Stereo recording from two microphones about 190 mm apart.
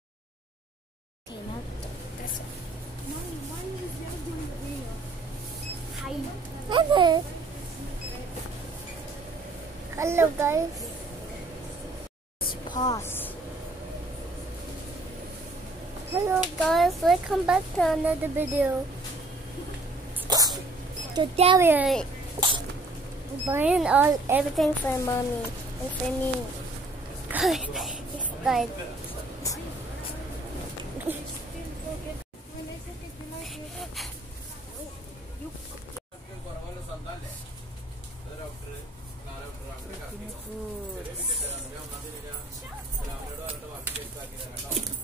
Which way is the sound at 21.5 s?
10° right (ahead or behind).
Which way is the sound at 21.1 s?
25° right (ahead or behind).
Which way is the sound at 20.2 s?
20° right (ahead or behind).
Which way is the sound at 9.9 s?
15° right (ahead or behind).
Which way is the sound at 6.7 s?
25° right (ahead or behind).